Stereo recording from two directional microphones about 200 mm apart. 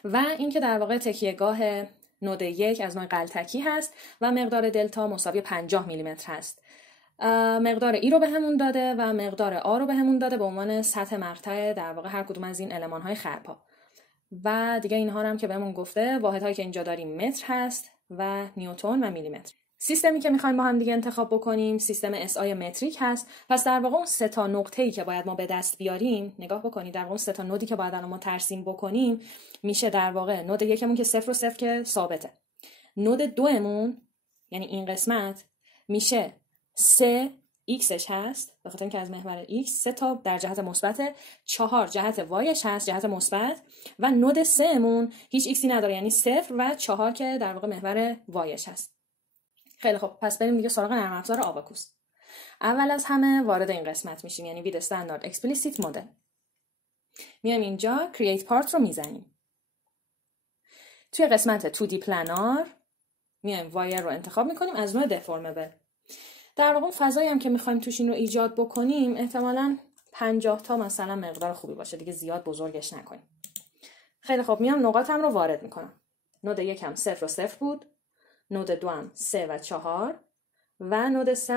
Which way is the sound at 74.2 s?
15° right (ahead or behind).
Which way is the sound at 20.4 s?
20° right (ahead or behind).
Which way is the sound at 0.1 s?
25° right (ahead or behind).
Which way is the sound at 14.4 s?
25° right (ahead or behind).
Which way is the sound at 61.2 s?
20° right (ahead or behind).